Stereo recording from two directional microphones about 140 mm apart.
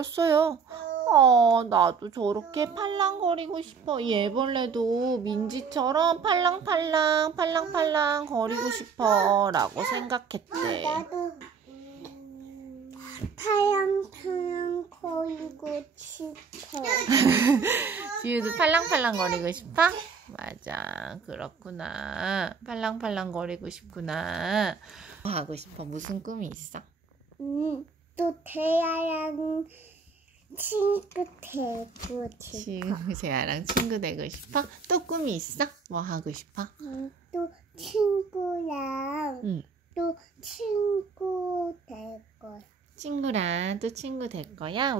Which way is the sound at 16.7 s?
25° right (ahead or behind).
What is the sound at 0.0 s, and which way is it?
A child's voice, 20° right (ahead or behind).